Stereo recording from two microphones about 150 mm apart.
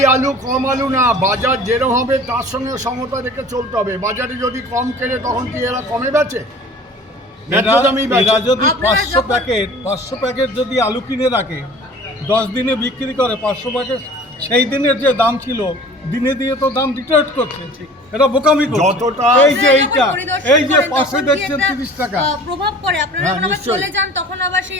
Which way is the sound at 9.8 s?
20° left (ahead or behind).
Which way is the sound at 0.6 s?
20° right (ahead or behind).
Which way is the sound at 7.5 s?
15° right (ahead or behind).